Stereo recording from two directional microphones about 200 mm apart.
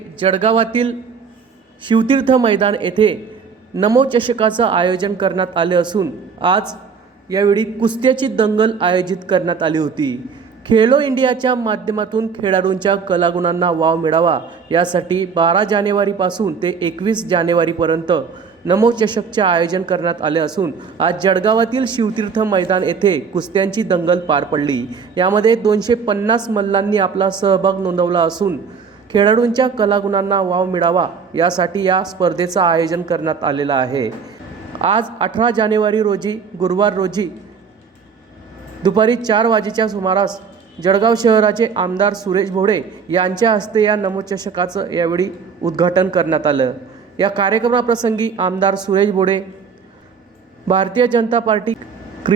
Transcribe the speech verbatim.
जळगावातील शिवतीर्थ मैदान येथे नमो चषकाचं आयोजन करण्यात आले असून आज यावेळी कुस्त्याची दंगल आयोजित करण्यात आली होती। खेलो इंडियाच्या माध्यमातून खेळाडूंच्या कलागुणांना वाव मिळावा यासाठी बारा जानेवारीपासून ते एकवीस जानेवारीपर्यंत नमो चषकचे आयोजन करण्यात आले असून आज जळगावातील शिवतीर्थ मैदान येथे कुस्त्यांची दंगल पार पडली। यामध्ये दोनशे पन्नास मल्लांनी आपला सहभाग नोंदवला असून खेळाडूंच्या कलागुणांना वाव मिळावा यासाठी या स्पर्धेचं आयोजन करण्यात आलेलं आहे। आज अठरा जानेवारी रोजी गुरुवार रोजी दुपारी चार वाजेच्या सुमारास जळगाव शहराचे आमदार सुरेश भोडे यांच्या हस्ते या नमो चषकाचं यावेळी उद्घाटन करण्यात आलं। या कार्यक्रमाप्रसंगी आमदार सुरेश भोडे, भारतीय जनता पार्टी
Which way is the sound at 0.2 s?
30° right (ahead or behind).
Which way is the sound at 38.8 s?
20° right (ahead or behind).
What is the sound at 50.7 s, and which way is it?
Speech, 25° right (ahead or behind).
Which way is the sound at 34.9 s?
25° right (ahead or behind).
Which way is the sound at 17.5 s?
20° right (ahead or behind).